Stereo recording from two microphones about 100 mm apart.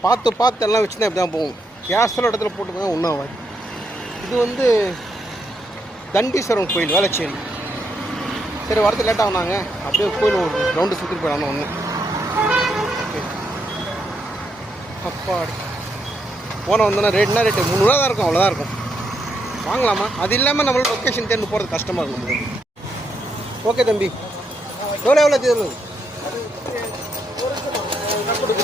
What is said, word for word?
பார்த்து பார்த்து எல்லாம் வச்சு தான் இப்படி தான் போகும். கேஸில் இடத்துல போட்டு தான் ஒன்றாவாது. இது வந்து தண்டீஸ்வரன் கோயில் வேளச்சேரி. சரி வரது லேட்டாக வந்தாங்க, அப்படியே கோயில் ஒரு ரவுண்டு சுற்றிட்டு போயிடலாம் ஒன்று. ஓகே அப்பாடி போன வந்தோன்னா ரேட்னா ரேட்டு முந்நூறுவா தான் இருக்கும், அவ்வளோதான் இருக்கும். வாங்கலாமா? அது இல்லாமல் நம்மளோட லொக்கேஷன் தேர்ந்து போகிறது கஷ்டமாக இருக்கும் நமக்கு. ஓகே தம்பி, எவ்வளோ எவ்வளோ தேர்வு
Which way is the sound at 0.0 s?
40° left (ahead or behind).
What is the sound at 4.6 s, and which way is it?
Speech, 25° left (ahead or behind).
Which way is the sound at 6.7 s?
20° left (ahead or behind).